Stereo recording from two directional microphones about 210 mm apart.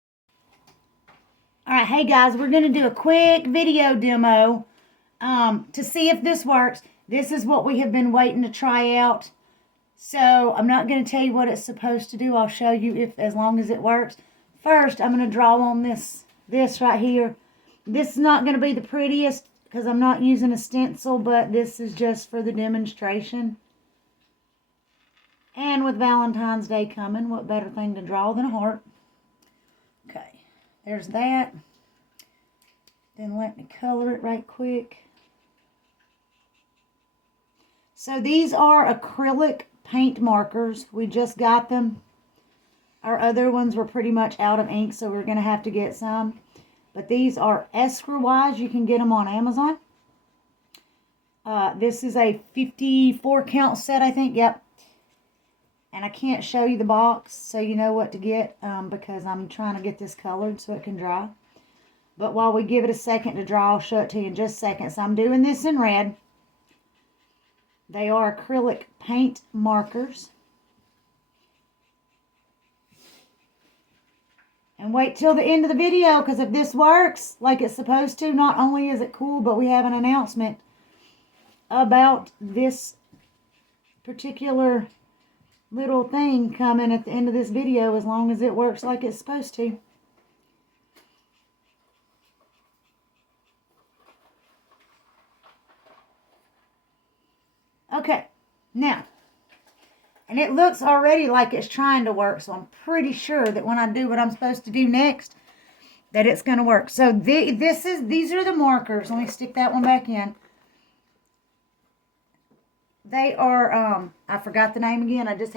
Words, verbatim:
All right, hey guys, we're going to do a quick video demo um, to see if this works. This is what we have been waiting to try out. So I'm not going to tell you what it's supposed to do. I'll show you if as long as it works. First, I'm going to draw on this, this right here. This is not going to be the prettiest because I'm not using a stencil, but this is just for the demonstration. And with Valentine's Day coming, what better thing to draw than a heart? Okay, there's that. Then let me color it right quick. So these are acrylic paint markers. We just got them. Our other ones were pretty much out of ink, so we're going to have to get some. But these are Escrewise. You can get them on Amazon. Uh, this is a fifty-four count set, I think. Yep. And I can't show you the box so you know what to get um, because I'm trying to get this colored so it can dry. But while we give it a second to dry, I'll show it to you in just a second. So I'm doing this in red. They are acrylic paint markers. And wait till the end of the video, because if this works like it's supposed to, not only is it cool, but we have an announcement about this particular little thing coming at the end of this video, as long as it works like it's supposed to. Okay, now, and it looks already like it's trying to work, so I'm pretty sure that when I do what I'm supposed to do next, that it's going to work. So the, this is these are the markers. Let me stick that one back in. They are, um, I forgot the name again. I just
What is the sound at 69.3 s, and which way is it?
Speech, 30° left (ahead or behind).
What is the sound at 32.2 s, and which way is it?
Tick-tock, 40° left (ahead or behind).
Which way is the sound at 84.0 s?
30° left (ahead or behind).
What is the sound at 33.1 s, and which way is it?
Speech, 40° left (ahead or behind).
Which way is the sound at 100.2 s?
40° left (ahead or behind).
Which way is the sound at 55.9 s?
35° left (ahead or behind).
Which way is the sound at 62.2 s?
30° left (ahead or behind).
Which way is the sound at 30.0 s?
40° left (ahead or behind).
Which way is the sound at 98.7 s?
30° left (ahead or behind).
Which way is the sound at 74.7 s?
30° left (ahead or behind).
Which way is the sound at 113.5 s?
45° left (ahead or behind).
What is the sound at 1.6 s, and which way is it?
A woman's voice, 35° left (ahead or behind).